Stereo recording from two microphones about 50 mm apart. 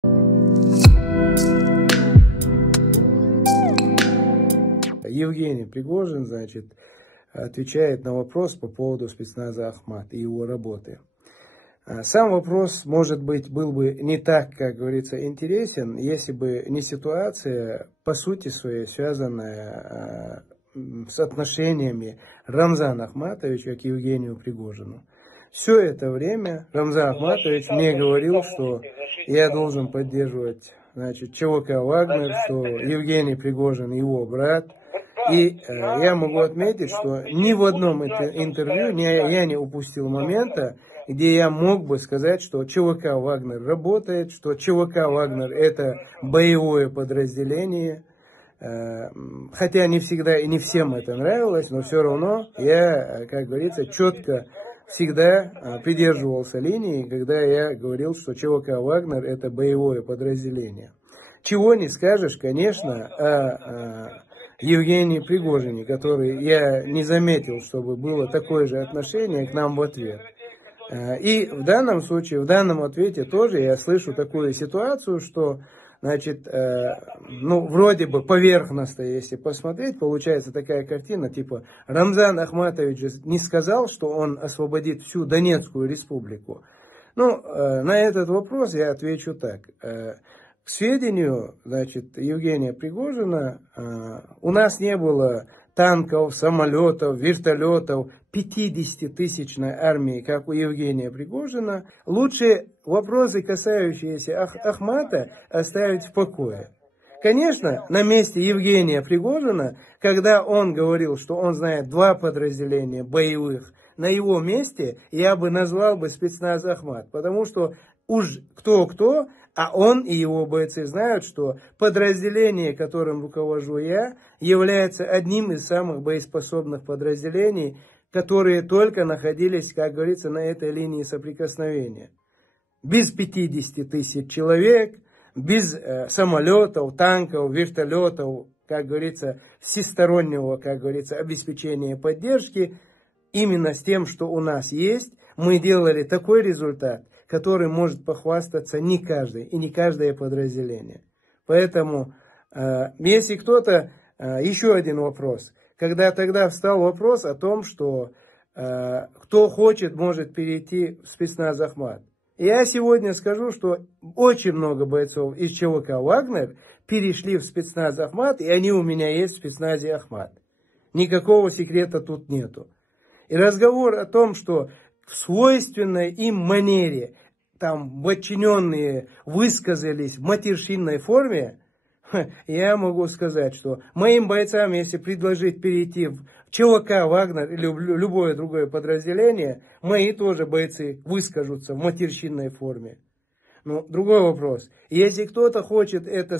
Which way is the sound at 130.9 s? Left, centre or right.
Left.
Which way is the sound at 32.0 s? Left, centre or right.
Left.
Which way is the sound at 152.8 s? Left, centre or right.
Left.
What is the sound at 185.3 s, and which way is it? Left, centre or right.
A man's voice, left.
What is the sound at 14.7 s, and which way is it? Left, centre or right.
Speech, left.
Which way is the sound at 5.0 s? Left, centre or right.
Left.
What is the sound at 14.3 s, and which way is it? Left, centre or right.
Speech, left.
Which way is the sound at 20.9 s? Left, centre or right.
Left.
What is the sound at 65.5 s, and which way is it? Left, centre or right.
A man's voice, left.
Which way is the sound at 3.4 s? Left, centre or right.
Centre.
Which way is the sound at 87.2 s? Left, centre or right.
Left.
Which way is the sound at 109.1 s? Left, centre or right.
Left.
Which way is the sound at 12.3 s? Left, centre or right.
Left.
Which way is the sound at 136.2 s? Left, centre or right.
Left.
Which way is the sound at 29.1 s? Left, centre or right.
Left.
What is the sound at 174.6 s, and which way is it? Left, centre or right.
A man's voice, left.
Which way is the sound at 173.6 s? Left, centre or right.
Left.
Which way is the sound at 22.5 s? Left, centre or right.
Left.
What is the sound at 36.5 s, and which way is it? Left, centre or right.
A man's voice, left.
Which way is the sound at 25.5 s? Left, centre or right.
Left.